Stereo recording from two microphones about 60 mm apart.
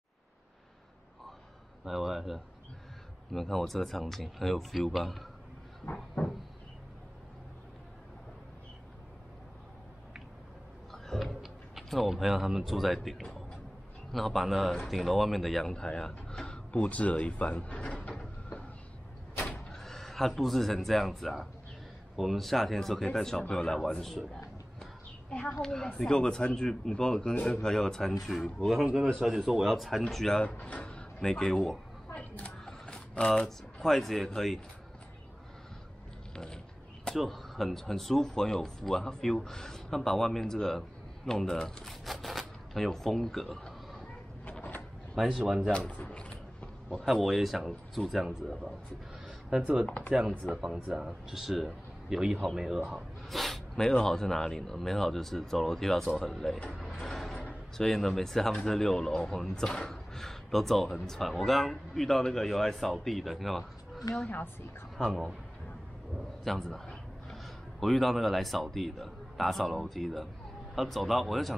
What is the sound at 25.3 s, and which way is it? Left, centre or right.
A woman's voice, centre.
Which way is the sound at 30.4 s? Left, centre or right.
Left.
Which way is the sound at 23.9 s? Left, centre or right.
Centre.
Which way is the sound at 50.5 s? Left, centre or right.
Centre.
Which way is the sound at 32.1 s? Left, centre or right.
Left.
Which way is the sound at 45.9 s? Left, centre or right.
Centre.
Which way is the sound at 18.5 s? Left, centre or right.
Left.